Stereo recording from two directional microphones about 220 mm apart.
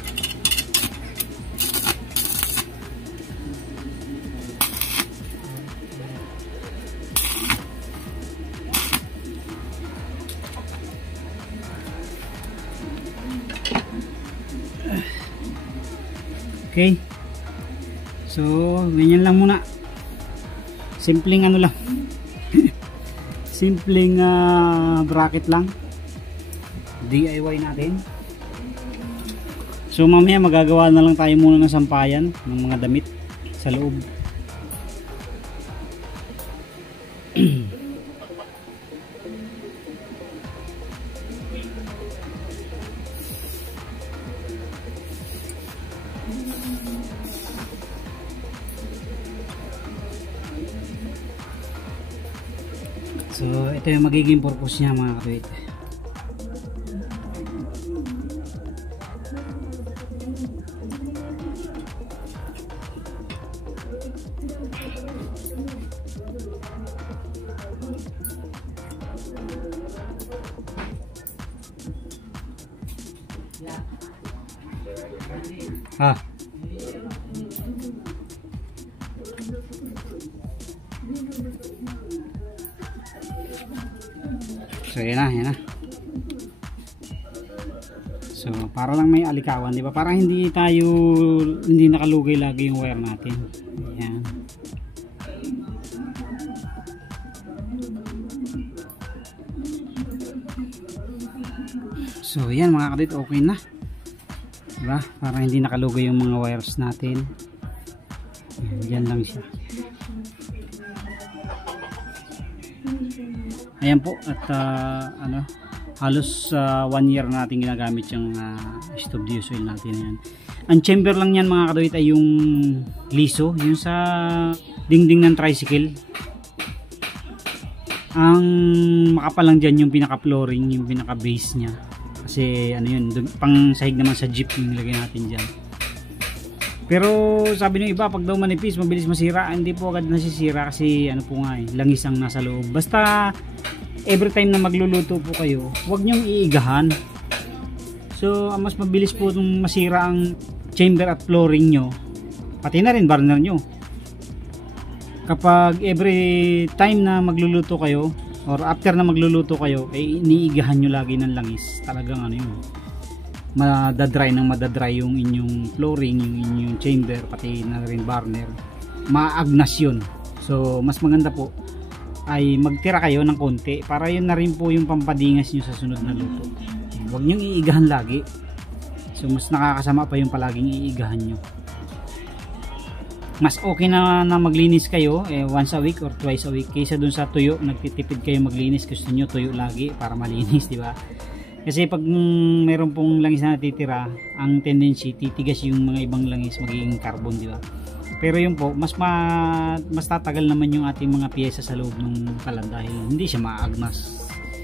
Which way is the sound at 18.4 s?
45° left (ahead or behind).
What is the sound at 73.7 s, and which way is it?
Music, centre (ahead or behind).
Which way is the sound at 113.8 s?
Centre (ahead or behind).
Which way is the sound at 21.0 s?
15° left (ahead or behind).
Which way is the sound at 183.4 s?
5° right (ahead or behind).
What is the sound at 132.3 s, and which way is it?
Speech, 15° right (ahead or behind).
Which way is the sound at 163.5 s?
15° right (ahead or behind).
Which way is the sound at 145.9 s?
15° left (ahead or behind).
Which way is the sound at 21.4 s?
30° left (ahead or behind).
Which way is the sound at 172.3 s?
5° right (ahead or behind).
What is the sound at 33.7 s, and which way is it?
A man's voice, 30° left (ahead or behind).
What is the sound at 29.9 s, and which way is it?
A man's voice, 30° left (ahead or behind).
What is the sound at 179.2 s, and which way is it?
Speech, 5° right (ahead or behind).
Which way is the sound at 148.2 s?
10° right (ahead or behind).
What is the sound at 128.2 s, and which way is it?
Speech, 10° left (ahead or behind).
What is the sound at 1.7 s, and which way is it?
Rub, 15° left (ahead or behind).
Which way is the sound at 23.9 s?
15° left (ahead or behind).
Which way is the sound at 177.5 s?
10° right (ahead or behind).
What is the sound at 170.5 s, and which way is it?
Speech, 15° right (ahead or behind).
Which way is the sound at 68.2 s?
Centre (ahead or behind).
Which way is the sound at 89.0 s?
10° left (ahead or behind).